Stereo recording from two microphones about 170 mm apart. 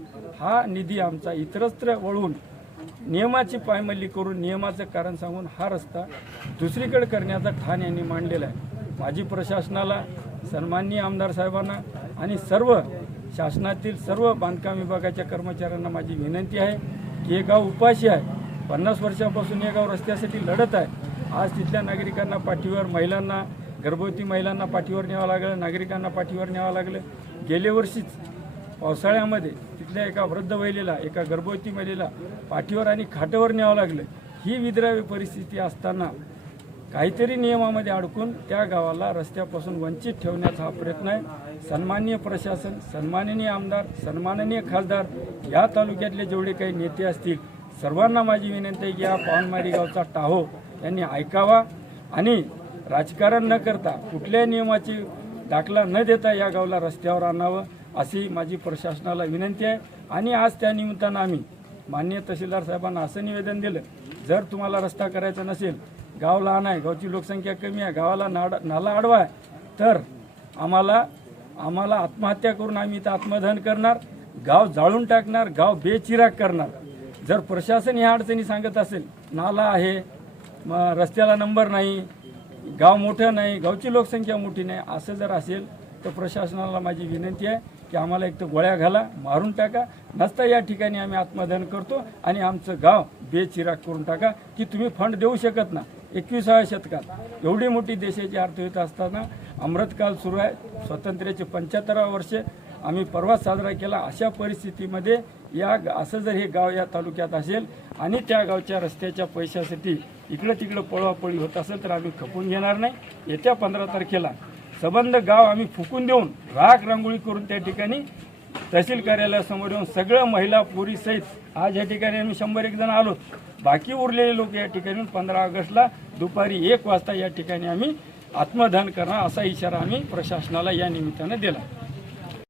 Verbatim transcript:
हा निधी आमचा इतरत्र वळून नियमाची पायमल्ली करून नियमाचं कारण सांगून हा रस्ता दुसरीकडे करण्याचा ठाण यांनी मांडलेला आहे। माझी प्रशासनाला, सन्माननीय आमदार साहेबांना आणि सर्व शासनातील सर्व बांधकाम विभागाच्या कर्मचाऱ्यांना माझी विनंती आहे की हे गाव उपाशी आहे, पन्नास वर्षापासून हे गाव रस्त्यासाठी लढत आहे। आज तिथल्या नागरिकांना पाठीवर, महिलांना, गर्भवती महिलांना पाठीवर न्यावं लागलं, नागरिकांना पाठीवर न्यावं लागलं। गेल्या वर्षीच पावसाळ्यामध्ये तिथल्या एका वृद्ध महिलेला, एका गर्भवती महिलेला पाठीवर आणि खाटावर न्यावं लागलं। ही विद्रावी परिस्थिती असताना काहीतरी नियमामध्ये अडकून त्या गावाला रस्त्यापासून वंचित ठेवण्याचा हा प्रयत्न आहे। सन्माननीय प्रशासन, सन्माननीय आमदार, सन्माननीय खासदार, या तालुक्यातले जेवढे काही नेते असतील सर्वांना माझी विनंती आहे की या पावनमारी गावचा टाहो यांनी ऐकावा आणि राजकारण न करता कुठल्याही नियमाची दाखला न देता या गावाला रस्त्यावर आणावं अशी माझी प्रशासनाला विनंती आहे। आणि आज त्या निमित्तानं आम्ही माननीय तहसीलदार साहेबांना असं निवेदन दिलं, जर तुम्हाला रस्ता करायचा नसेल, गाव लहान आहे, गावची लोकसंख्या कमी आहे, गावाला नाड नाला आडवा आहे, तर आम्हाला आम्हाला आत्महत्या करून आम्ही इथं आत्मदहन करणार, गाव जाळून टाकणार, गाव बेचिराग करणार। जर प्रशासन ह्या अडचणी सांगत असेल, नाला आहे, मग रस्त्याला नंबर नाही, गाव मोठं नाही, गावची लोकसंख्या मोठी नाही, असं जर असेल तर प्रशासनाला माझी विनंती आहे की आम्हाला एक तर गोळ्या घाला, मारून टाका, नसता या ठिकाणी आम्ही आत्मदहन करतो आणि आमचं गाव बेचिराग करून टाका की तुम्ही फंड देऊ शकत ना। एकविसाव्या शतकात एवढी मोठी देशाची अर्थव्यवस्था असताना अमृतकाल सुरू आहे, स्वातंत्र्याचे पंच्याहत्तरावं वर्ष आम्ही परवाच साजरा केला। अशा परिस्थितीमध्ये या असं जर हे गाव या तालुक्यात असेल आणि त्या गावच्या रस्त्याच्या पैशासाठी इकडं तिकडं पळवापळी होत असेल तर आम्ही खपून घेणार नाही। येत्या पंधरा तारखेला सबंध गाव आम्ही फुकून देऊन राख रांगोळी करून त्या ठिकाणी तहसील कार्यालयासमोर येऊन सगळं महिला पुरी सहित आज या ठिकाणी आम्ही शंभर एक जण आलो, बाकी उरलेले लोक या ठिकाणी पंधरा ऑगस्टला दुपारी एक वाजता या ठिकाणी आम्ही आत्मदहन करणार असा इशारा आम्ही प्रशासनाला या निमित्तानं दिला।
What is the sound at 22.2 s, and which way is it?
Speech, 20° right (ahead or behind).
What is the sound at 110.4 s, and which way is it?
A man's voice, 15° right (ahead or behind).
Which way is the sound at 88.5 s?
20° right (ahead or behind).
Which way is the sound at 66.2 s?
20° right (ahead or behind).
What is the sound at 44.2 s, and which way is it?
Speech, 25° right (ahead or behind).